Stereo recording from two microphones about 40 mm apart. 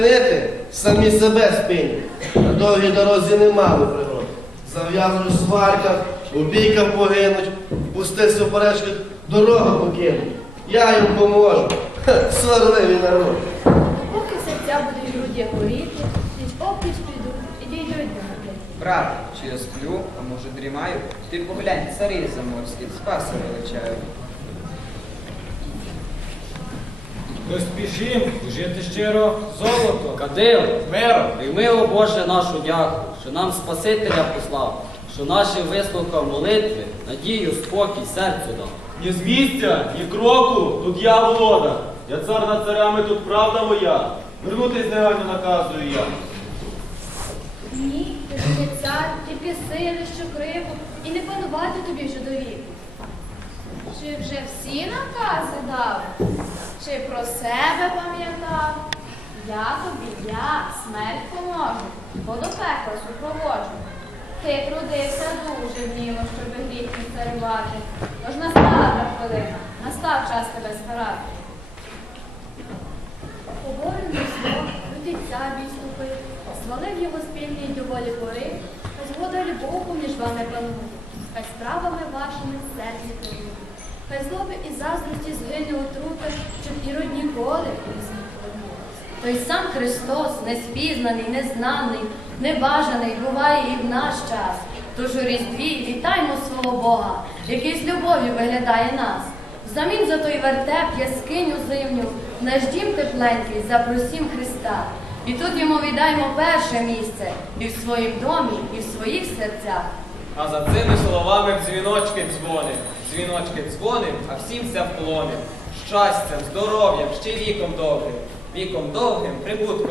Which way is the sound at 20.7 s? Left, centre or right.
Centre.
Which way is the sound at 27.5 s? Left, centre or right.
Centre.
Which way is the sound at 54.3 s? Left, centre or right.
Centre.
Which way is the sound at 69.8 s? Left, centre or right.
Centre.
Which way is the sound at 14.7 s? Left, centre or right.
Centre.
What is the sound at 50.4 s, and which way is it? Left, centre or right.
A woman's voice, centre.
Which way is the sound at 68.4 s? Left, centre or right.
Centre.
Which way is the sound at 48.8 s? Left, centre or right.
Centre.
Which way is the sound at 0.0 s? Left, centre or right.
Centre.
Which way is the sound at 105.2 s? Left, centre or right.
Centre.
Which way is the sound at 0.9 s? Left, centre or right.
Centre.